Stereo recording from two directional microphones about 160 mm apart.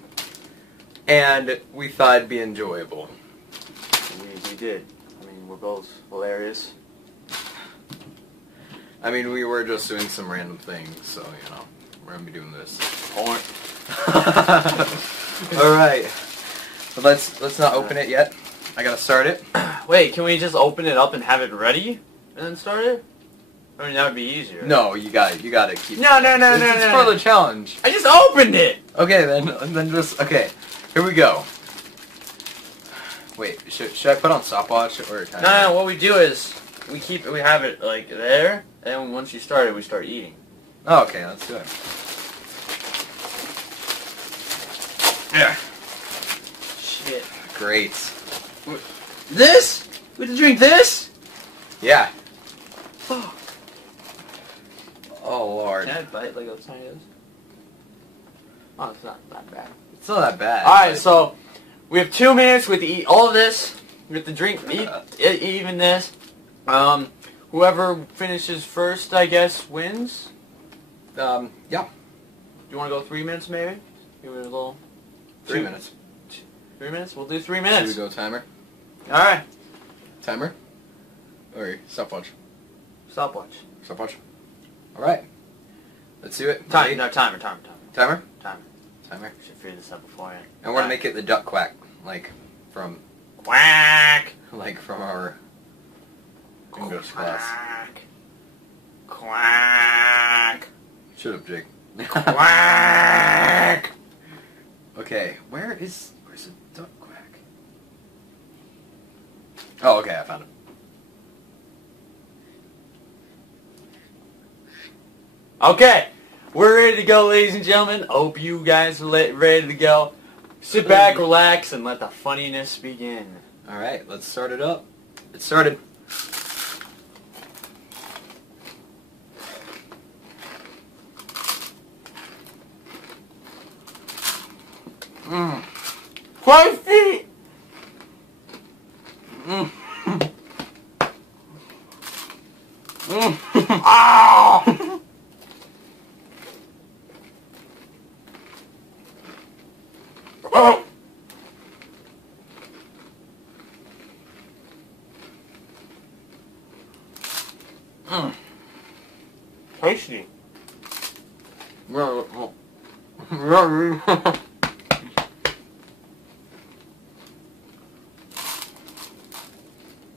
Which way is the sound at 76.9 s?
15° left (ahead or behind).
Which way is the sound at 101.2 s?
10° right (ahead or behind).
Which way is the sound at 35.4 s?
15° left (ahead or behind).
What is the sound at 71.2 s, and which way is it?
Speech, 5° right (ahead or behind).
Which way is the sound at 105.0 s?
15° right (ahead or behind).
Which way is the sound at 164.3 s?
15° left (ahead or behind).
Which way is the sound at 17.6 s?
5° right (ahead or behind).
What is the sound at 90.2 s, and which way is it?
Speech, 20° left (ahead or behind).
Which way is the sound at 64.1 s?
15° left (ahead or behind).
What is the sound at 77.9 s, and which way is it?
Speech, 10° right (ahead or behind).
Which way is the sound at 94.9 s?
10° right (ahead or behind).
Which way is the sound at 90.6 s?
10° right (ahead or behind).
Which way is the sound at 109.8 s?
15° right (ahead or behind).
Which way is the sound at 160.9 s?
15° left (ahead or behind).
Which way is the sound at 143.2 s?
10° right (ahead or behind).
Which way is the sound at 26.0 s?
15° left (ahead or behind).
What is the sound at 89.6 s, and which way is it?
Sheep, 15° left (ahead or behind).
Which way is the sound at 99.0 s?
15° left (ahead or behind).